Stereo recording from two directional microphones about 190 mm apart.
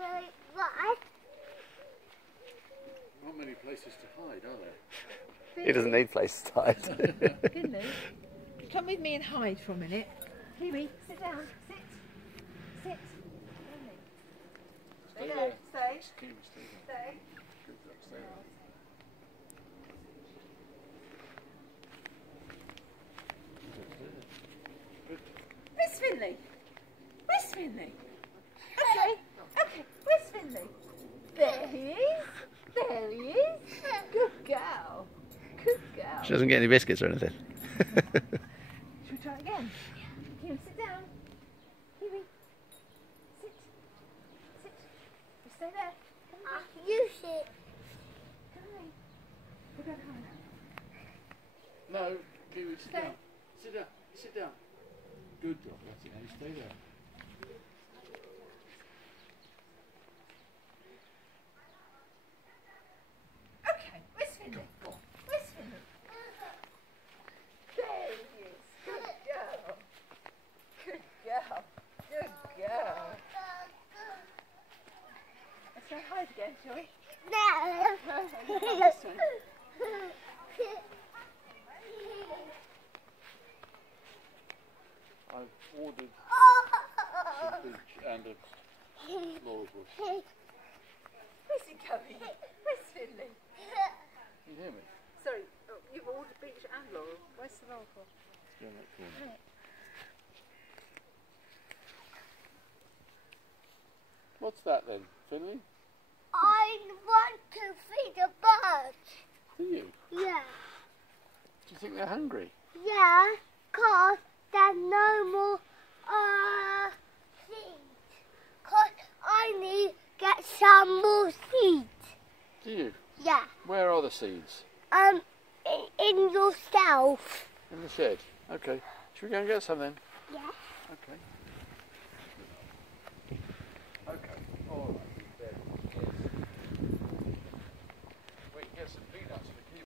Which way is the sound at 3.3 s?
55° left (ahead or behind).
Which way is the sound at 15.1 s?
30° left (ahead or behind).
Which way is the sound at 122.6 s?
20° right (ahead or behind).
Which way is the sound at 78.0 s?
25° right (ahead or behind).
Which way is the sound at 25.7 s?
50° left (ahead or behind).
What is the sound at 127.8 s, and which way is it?
Speech, 20° right (ahead or behind).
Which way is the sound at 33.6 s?
5° right (ahead or behind).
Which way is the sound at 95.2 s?
10° left (ahead or behind).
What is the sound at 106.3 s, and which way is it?
A child's voice, 5° right (ahead or behind).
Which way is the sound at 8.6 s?
35° left (ahead or behind).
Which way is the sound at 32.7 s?
20° left (ahead or behind).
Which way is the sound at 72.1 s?
5° left (ahead or behind).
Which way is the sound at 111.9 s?
15° right (ahead or behind).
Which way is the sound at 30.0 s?
20° left (ahead or behind).